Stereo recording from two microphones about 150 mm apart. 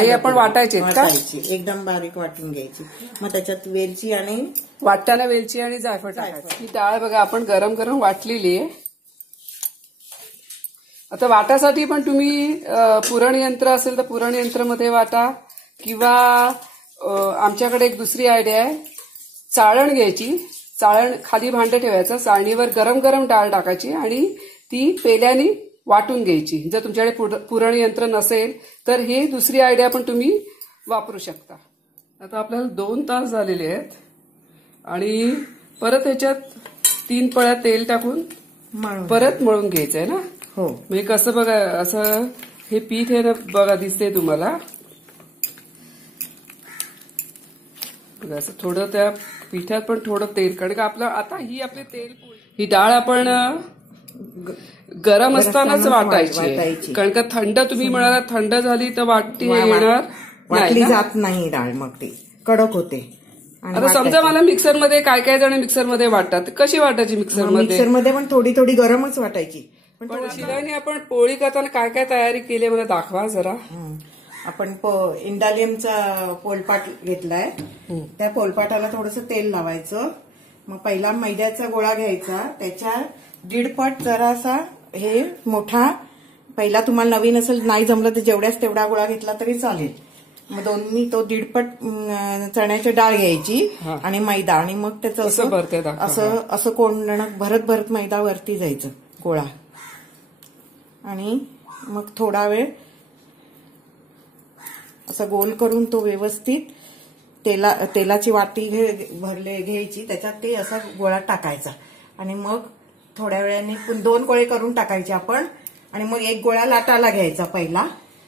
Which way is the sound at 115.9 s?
90° right.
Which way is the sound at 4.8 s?
15° right (ahead or behind).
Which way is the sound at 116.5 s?
75° right (ahead or behind).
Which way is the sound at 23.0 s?
40° right (ahead or behind).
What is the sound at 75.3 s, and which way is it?
Speech, 45° right (ahead or behind).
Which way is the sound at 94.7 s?
30° right (ahead or behind).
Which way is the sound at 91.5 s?
30° right (ahead or behind).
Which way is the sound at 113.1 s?
60° right (ahead or behind).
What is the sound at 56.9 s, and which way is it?
A woman's voice, 5° right (ahead or behind).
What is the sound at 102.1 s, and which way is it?
Speech, 25° right (ahead or behind).